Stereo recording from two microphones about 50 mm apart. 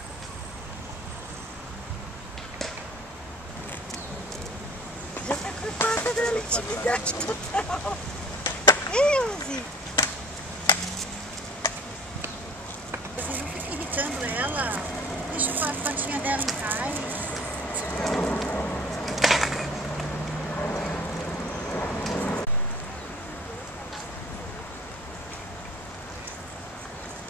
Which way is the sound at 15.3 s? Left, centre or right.
Right.